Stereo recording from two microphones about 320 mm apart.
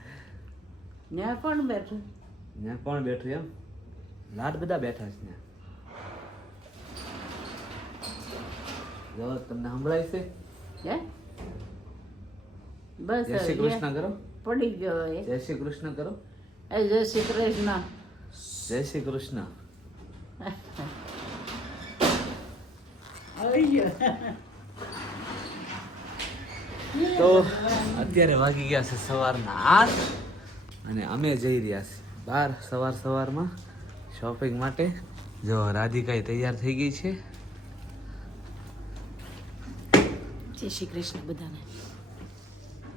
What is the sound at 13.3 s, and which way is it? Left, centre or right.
Speech, centre.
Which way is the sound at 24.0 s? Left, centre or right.
Left.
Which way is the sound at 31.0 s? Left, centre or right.
Centre.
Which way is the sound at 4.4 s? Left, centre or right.
Centre.